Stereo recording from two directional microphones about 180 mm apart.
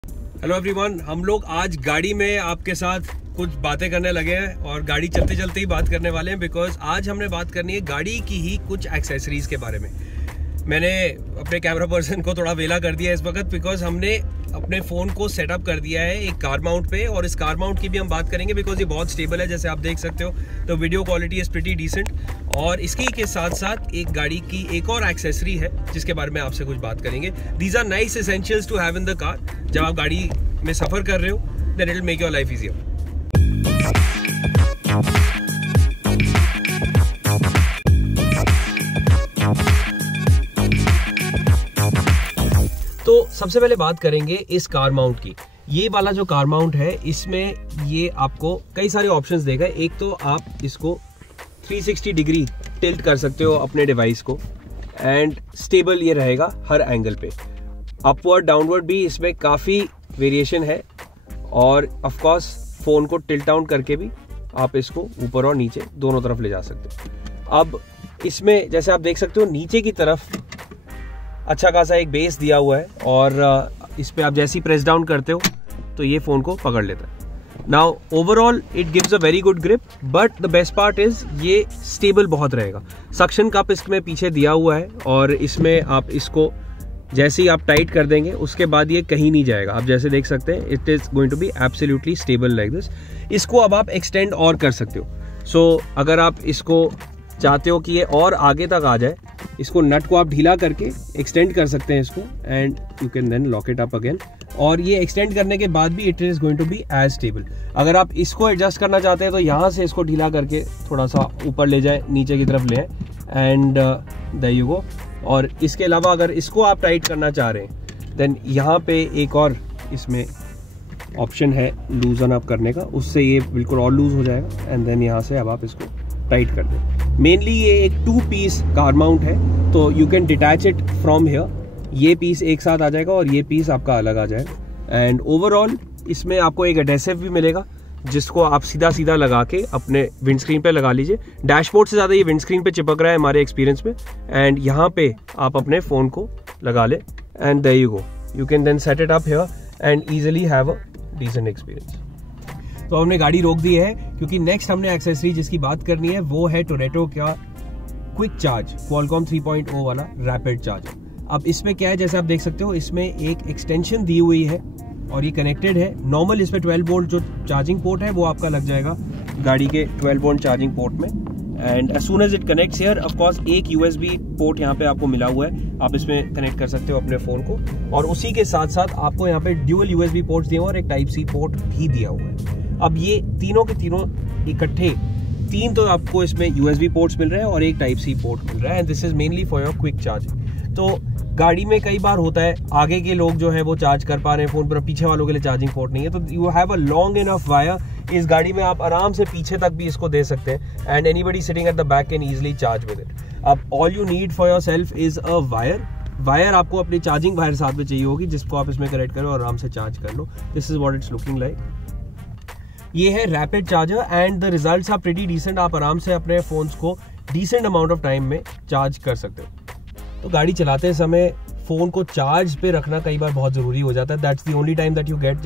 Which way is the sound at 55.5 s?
25° left (ahead or behind).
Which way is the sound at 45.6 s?
15° left (ahead or behind).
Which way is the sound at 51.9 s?
35° left (ahead or behind).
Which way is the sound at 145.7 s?
15° left (ahead or behind).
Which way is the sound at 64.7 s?
30° left (ahead or behind).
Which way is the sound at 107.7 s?
20° left (ahead or behind).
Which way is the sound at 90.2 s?
5° right (ahead or behind).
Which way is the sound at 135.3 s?
20° left (ahead or behind).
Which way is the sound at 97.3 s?
15° left (ahead or behind).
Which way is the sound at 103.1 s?
20° left (ahead or behind).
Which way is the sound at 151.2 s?
Centre (ahead or behind).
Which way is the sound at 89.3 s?
10° right (ahead or behind).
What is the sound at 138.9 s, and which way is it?
Speech, 5° left (ahead or behind).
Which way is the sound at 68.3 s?
25° left (ahead or behind).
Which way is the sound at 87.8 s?
10° right (ahead or behind).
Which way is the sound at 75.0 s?
5° left (ahead or behind).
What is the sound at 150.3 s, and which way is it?
Speech, 20° left (ahead or behind).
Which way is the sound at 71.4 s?
40° left (ahead or behind).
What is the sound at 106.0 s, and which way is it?
Speech, 20° left (ahead or behind).